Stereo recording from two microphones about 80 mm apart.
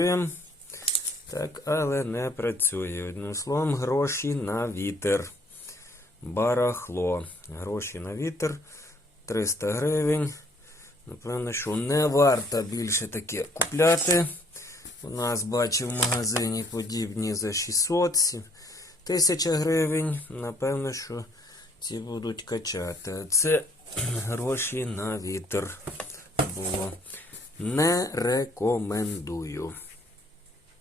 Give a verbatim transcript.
Так, але не працює. Одним словом, гроші на вітер. Барахло. Гроші на вітер. триста гривень. Напевно, що не варто більше таке купляти. У нас, бачив, в магазині подібні за шістсот, тисяча гривень. Напевно, що ці будуть качати. А це гроші на вітер було. Не рекомендую.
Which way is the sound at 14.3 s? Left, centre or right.
Left.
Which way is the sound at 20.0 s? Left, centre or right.
Left.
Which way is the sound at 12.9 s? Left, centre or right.
Left.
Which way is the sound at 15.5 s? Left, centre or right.
Left.